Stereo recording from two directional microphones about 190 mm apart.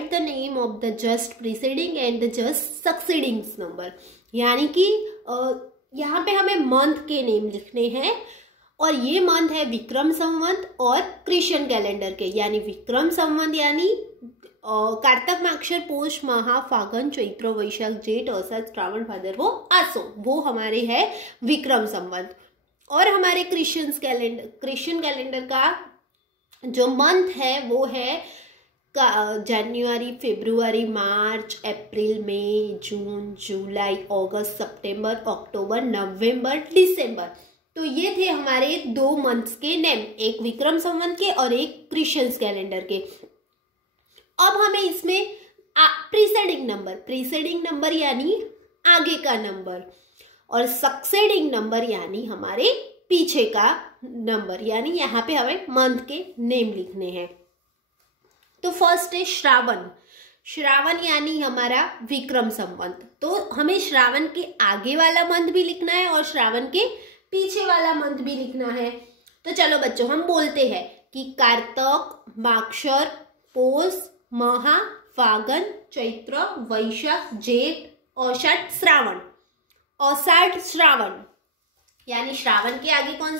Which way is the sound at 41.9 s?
35° right (ahead or behind).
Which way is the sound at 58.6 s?
45° right (ahead or behind).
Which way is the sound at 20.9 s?
35° right (ahead or behind).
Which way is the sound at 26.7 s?
40° right (ahead or behind).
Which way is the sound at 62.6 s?
45° right (ahead or behind).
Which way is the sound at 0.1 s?
45° right (ahead or behind).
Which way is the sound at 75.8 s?
55° right (ahead or behind).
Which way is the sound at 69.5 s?
50° right (ahead or behind).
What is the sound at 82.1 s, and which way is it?
A woman's voice, 45° right (ahead or behind).